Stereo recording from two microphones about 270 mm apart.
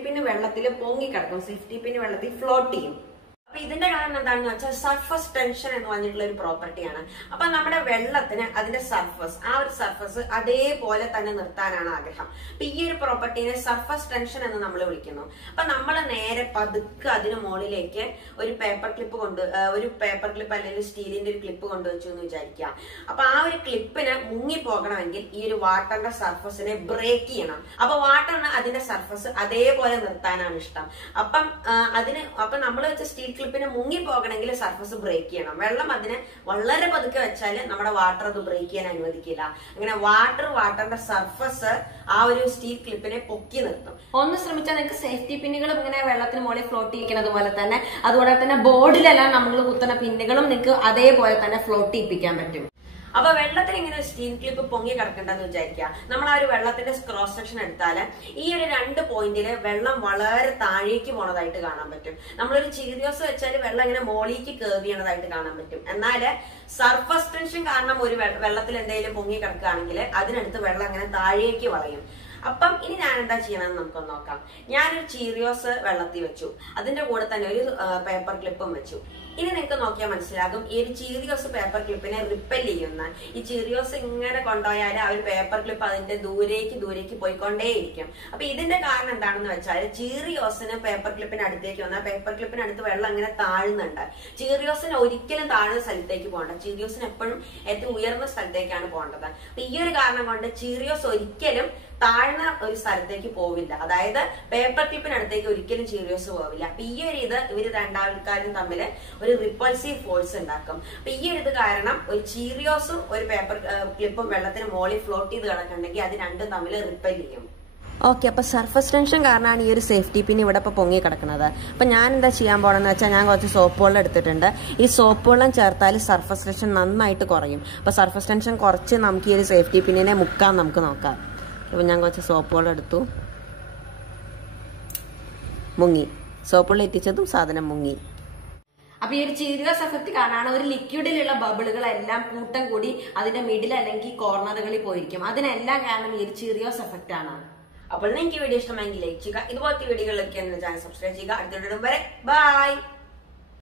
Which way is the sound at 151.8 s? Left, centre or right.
Centre.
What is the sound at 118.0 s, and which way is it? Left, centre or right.
A woman's voice, centre.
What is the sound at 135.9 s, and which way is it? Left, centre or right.
A woman's voice, centre.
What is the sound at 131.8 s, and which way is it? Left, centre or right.
A woman's voice, centre.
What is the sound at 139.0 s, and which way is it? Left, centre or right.
A woman's voice, centre.